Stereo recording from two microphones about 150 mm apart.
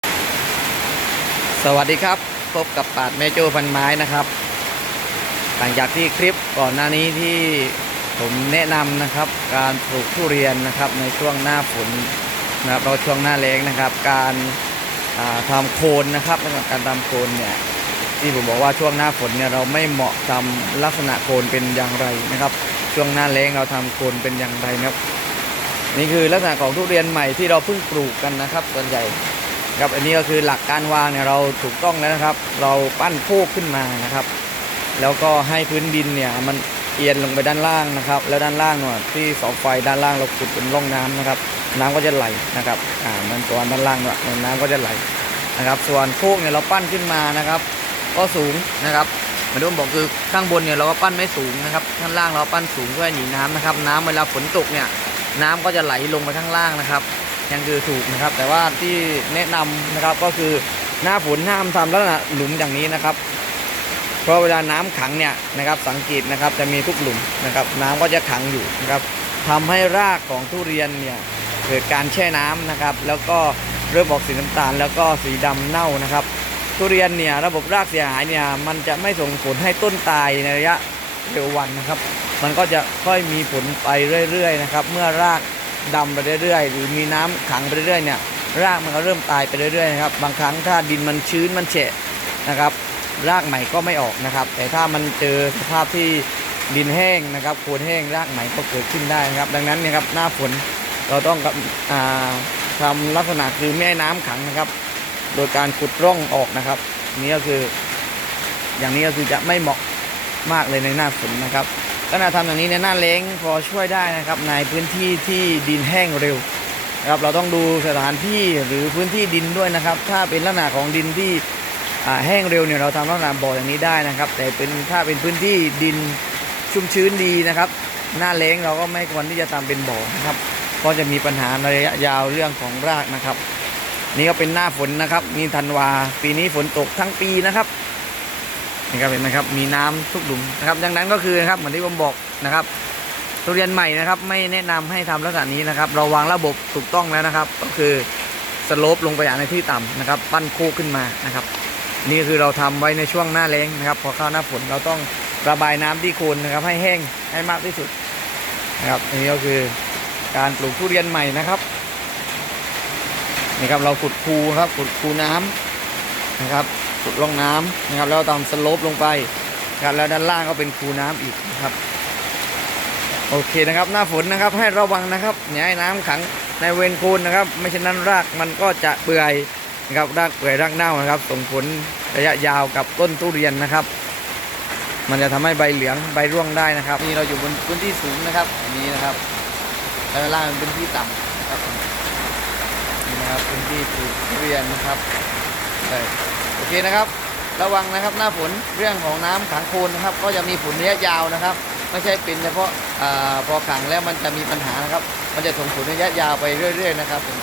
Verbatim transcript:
สวัสดีครับพบกับปราชญ์แม่โจ้พันไม้นะครับหลังจากที่คลิปก่อนหน้านี้ที่ผมแนะนำนะครับการปลูกทุเรียนนะครับในช่วงหน้าฝนนะครับเราช่วงหน้าแล้งนะครับการทำโคนนะครับการทำโคนเนี่ยที่ผมบอกว่าช่วงหน้าฝนเนี่ยเราไม่เหมาะทำลักษณะโคนเป็นอย่างไรนะครับช่วงหน้าแล้งเราทำโคนเป็นอย่างไรนะครับนี่คือลักษณะของทุเรียนใหม่ที่เราเพิ่งปลูกกันนะครับส่วนใหญ่ครับอันนี้ก็คือหลักการวางเนี่ยเราถูกต้องแล้วนะครับเราปั้นโคกขึ้นมานะครับแล้วก็ให้พื้นดินเนี่ยมันเอียงลงไปด้านล่างนะครับแล้วด้านล่างเนี่ยที่เสาไฟด้านล่างเราขุดเป็นร่องน้ำนะครับน้ำก็จะไหลนะครับอ่ามันส่วนด้านล่างเนี่ยน้ำก็จะไหลนะครับส่วนโคกเนี่ยเราปั้นขึ้นมานะครับก็สูงนะครับเหมือนที่ผมบอกคือข้างบนเนี่ยเราก็ปั้นไม่สูงนะครับข้างล่างเราปั้นสูงเพื่อหนีน้ำนะครับน้ำเวลาฝนตกเนี่ยน้ำก็จะไหลลงไปข้างล่างนะครับยังคือถูกนะครับแต่ว่าที่แนะนำนะครับก็คือหน้าฝนห้ามทำลักษณะหลุมอย่างนี้นะครับเพราะเวลาน้ำขังเนี่ยนะครับสังเกตนะครับจะมีทุกหลุมนะครับน้ำก็จะขังอยู่นะครับทำให้รากของทุเรียนเนี่ยเกิดการแช่น้ำนะครับแล้วก็เริ่มออกสีน้ำตาลแล้วก็สีดำเน่านะครับทุเรียนเนี่ยระบบรากเสียหายเนี่ยมันจะไม่ส่งผลให้ต้นตายในระยะเร็ววันนะครับมันก็จะค่อยมีผลไปเรื่อยๆนะครับเมื่อรากดำไปเรื่อยๆหรือมีน้ำขังไปเรื่อยๆเนี่ยรากมันก็เริ่มตายไปเรื่อยๆนะครับบางครั้งถ้าดินมันชื้นมันแฉะนะครับรากใหม่ก็ไม่ออกนะครับแต่ถ้ามันเจอสภาพที่ดินแห้งนะครับโคนแห้งรากใหม่ก็เกิดขึ้นได้นะครับดังนั้นเนี่ยครับหน้าฝนเราต้องทำลักษณะคือไม่ให้น้ำขังนะครับโดยการขุดร่องออกนะครับนี่ก็คืออย่างนี้ก็คือจะไม่เหมาะมากเลยในหน้าฝนนะครับขณะทำอย่างนี้ในหน้าแล้งพอช่วยได้นะครับในพื้นที่ที่ดินแห้งเร็วนะครับเราต้องดูสถานที่หรือพื้นที่ดินด้วยนะครับถ้าเป็นลักษณะของดินที่แห้งเร็วเนี่ยเราทำลักษณะบ่ออย่างนี้ได้นะครับแต่เป็นถ้าเป็นพื้นที่ดินชุ่มชื้นดีนะครับหน้าแล้งเราก็ไม่ควรที่จะทำเป็นบ่อนะครับก็จะมีปัญหาในระยะยาวเรื่องของรากนะครับนี่ก็เป็นหน้าฝนนะครับมีธันวาปีนี้ฝนตกทั้งปีนะครับนี่ครับเห็นไหมครับมีน้ำทุกหลุมนะครับดังนั้นก็คือนะครับเหมือนที่ผมบอกนะครับทุเรียนใหม่นะครับไม่แนะนำให้ทำลักษณะนี้นะครับเราวางระบบถูกต้องแล้วนะครับก็คือสโลปลงไปอย่างในที่ต่ำนะครับปั้นโค้งขึ้นมานะครับนี่คือเราทำไว้ในช่วงหน้าแล้งนะครับพอเข้าหน้าฝนเราต้องระบายน้ำที่โคนนะครับให้แห้งให้มากที่สุดนะครับนี่ก็คือการปลูกทุเรียนใหม่นะครับนี่ครับเราขุดคูครับขุดคูน้ำนะครับขุดร่องน้ำนะครับแล้วทำสโลปลงไปครับแล้วด้านล่างก็เป็นคูน้ำอีกนะครับโอเคนะครับหน้าฝนนะครับให้ระวังนะครับอย่าให้น้ำขังในเวนโคนนะครับไม่เช่นนั้นรากมันก็จะเปื่อยนะครับรากเปื่อยรากเน่านะครับส่งผลระยะยาวกับต้นทุเรียนนะครับมันจะทำให้ใบเหลืองใบร่วงได้นะครับนี่เราอยู่บนพื้นที่สูงนะครับนี้นะครับด้านล่างเป็นพื้นที่ต่ำนะครับนี่นะครับพื้นที่ปลูกทุเรียนนะครับโอเคนะครับระวังนะครับหน้าฝนเรื่องของน้ำขังโคนนะครับก็จะมีผลระยะยาวนะครับไม่ใช่เป็นเฉพาะพอขังแล้วมันจะมีปัญหานะครับมันจะส่งผลระยะยาวไปเรื่อยๆนะครับ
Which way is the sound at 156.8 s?
15° left (ahead or behind).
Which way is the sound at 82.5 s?
15° left (ahead or behind).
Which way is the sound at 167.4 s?
5° left (ahead or behind).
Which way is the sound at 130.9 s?
15° left (ahead or behind).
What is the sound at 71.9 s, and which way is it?
Speech, 5° left (ahead or behind).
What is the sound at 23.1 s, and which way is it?
Speech, 5° left (ahead or behind).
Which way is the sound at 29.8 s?
10° left (ahead or behind).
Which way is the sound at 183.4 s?
15° left (ahead or behind).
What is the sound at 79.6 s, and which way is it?
Speech, 15° left (ahead or behind).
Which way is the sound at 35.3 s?
5° left (ahead or behind).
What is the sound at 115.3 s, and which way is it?
Speech, 10° left (ahead or behind).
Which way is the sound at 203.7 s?
5° right (ahead or behind).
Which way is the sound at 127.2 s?
20° left (ahead or behind).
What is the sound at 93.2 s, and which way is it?
Speech, 15° left (ahead or behind).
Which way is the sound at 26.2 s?
10° left (ahead or behind).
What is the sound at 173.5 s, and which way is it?
Speech, 15° left (ahead or behind).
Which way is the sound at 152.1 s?
20° left (ahead or behind).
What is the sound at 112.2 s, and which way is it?
Speech, 10° left (ahead or behind).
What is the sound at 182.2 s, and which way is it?
Speech, 10° left (ahead or behind).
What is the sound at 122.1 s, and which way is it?
Speech, 15° left (ahead or behind).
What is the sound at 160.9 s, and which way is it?
Speech, 15° left (ahead or behind).